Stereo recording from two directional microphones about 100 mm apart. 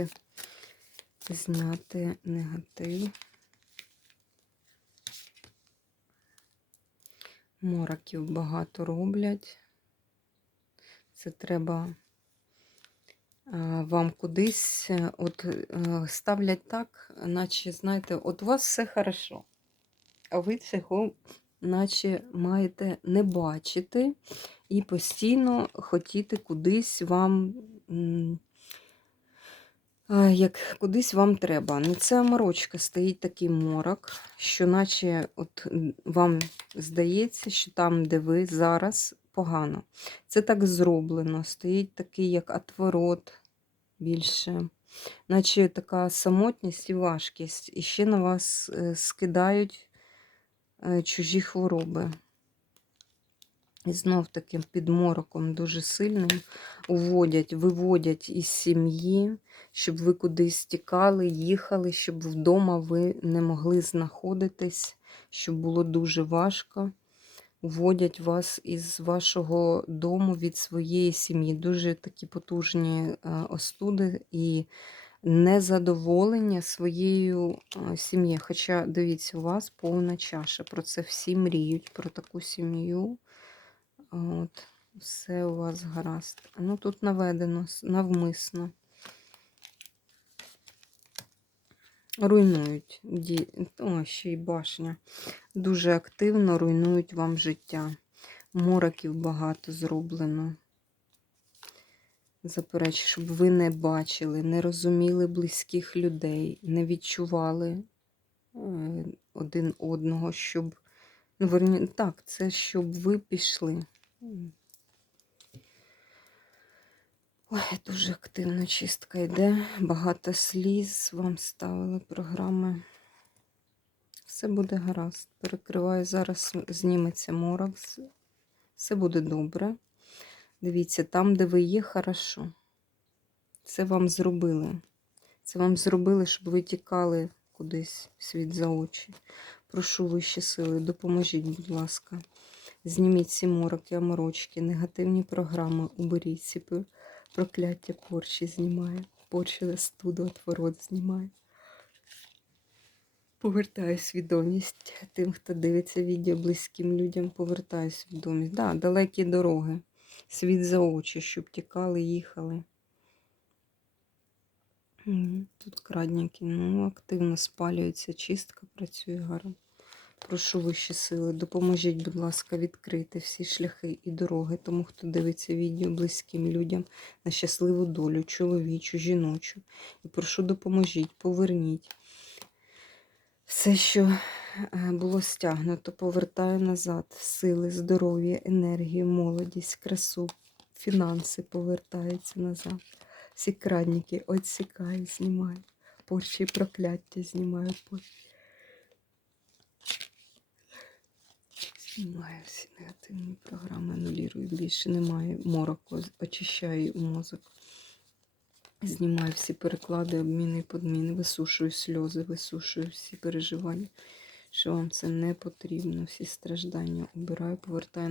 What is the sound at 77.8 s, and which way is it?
Speech, 50° left (ahead or behind).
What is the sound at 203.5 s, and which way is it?
Speech, 50° left (ahead or behind).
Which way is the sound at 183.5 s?
45° left (ahead or behind).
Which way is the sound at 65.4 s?
70° left (ahead or behind).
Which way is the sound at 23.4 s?
65° left (ahead or behind).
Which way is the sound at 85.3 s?
35° left (ahead or behind).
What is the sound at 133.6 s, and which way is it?
Speech, 65° left (ahead or behind).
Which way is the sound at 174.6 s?
60° left (ahead or behind).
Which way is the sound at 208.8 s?
60° left (ahead or behind).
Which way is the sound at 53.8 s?
55° left (ahead or behind).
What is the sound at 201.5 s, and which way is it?
Whispering, 45° left (ahead or behind).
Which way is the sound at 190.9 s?
40° left (ahead or behind).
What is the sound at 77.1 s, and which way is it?
Speech, 60° left (ahead or behind).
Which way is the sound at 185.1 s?
55° left (ahead or behind).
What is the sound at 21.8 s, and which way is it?
Speech, 60° left (ahead or behind).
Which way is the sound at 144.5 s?
55° left (ahead or behind).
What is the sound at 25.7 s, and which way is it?
Speech, 60° left (ahead or behind).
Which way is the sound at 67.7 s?
80° left.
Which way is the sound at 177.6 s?
70° left (ahead or behind).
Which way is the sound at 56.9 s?
60° left (ahead or behind).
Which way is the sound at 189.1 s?
80° left.